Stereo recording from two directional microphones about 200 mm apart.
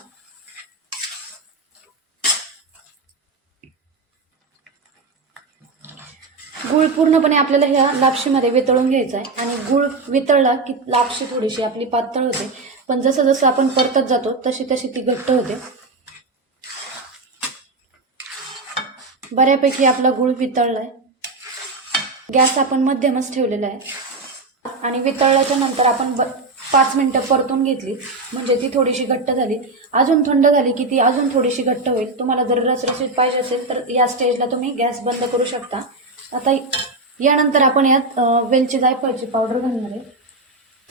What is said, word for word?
गूळ पूर्णपणे आपल्याला ह्या लापशीमध्ये वितळून घ्यायचा आहे आणि गूळ वितळला की लापशी थोडीशी आपली पातळ होते, पण जसं जसं आपण परतत जातो तशी तशी ती घट्ट होते. बऱ्यापैकी आपला गूळ वितळलाय. गॅस आपण मध्यमच ठेवलेला आहे आणि वितळल्याच्या नंतर आपण पाच मिनिटं परतून घेतली म्हणजे ती थोडीशी घट्ट झाली. अजून थंड झाली की ती अजून थोडीशी घट्ट होईल. तुम्हाला जर रसरशीत पाहिजे असेल तर या स्टेजला तुम्ही गॅस बंद करू शकता. आता यानंतर आपण यात वेलची जायफळची पावडर घालणार आहे.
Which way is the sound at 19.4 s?
40° right (ahead or behind).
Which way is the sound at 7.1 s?
35° right (ahead or behind).